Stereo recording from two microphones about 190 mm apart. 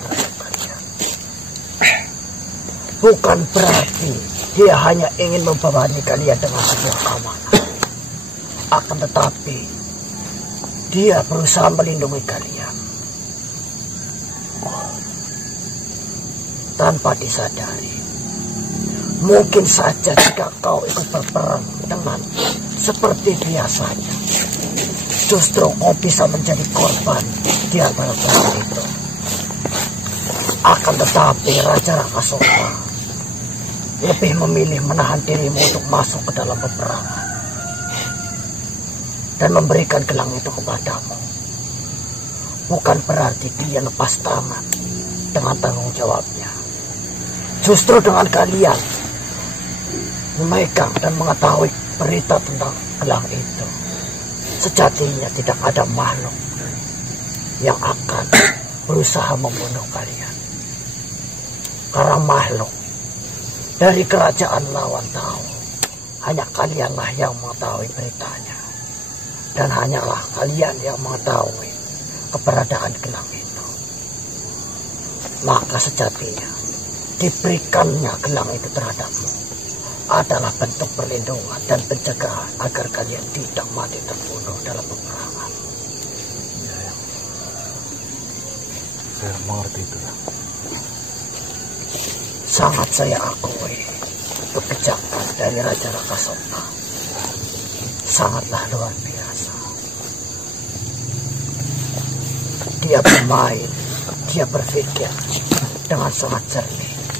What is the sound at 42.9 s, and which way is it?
Cricket, 10° left (ahead or behind).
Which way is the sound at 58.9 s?
10° left (ahead or behind).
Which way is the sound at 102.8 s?
10° left (ahead or behind).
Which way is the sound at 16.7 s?
15° left (ahead or behind).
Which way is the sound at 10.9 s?
15° left (ahead or behind).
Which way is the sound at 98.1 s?
10° left (ahead or behind).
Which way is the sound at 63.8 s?
15° left (ahead or behind).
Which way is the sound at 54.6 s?
15° left (ahead or behind).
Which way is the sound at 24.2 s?
45° right (ahead or behind).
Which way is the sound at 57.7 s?
10° left (ahead or behind).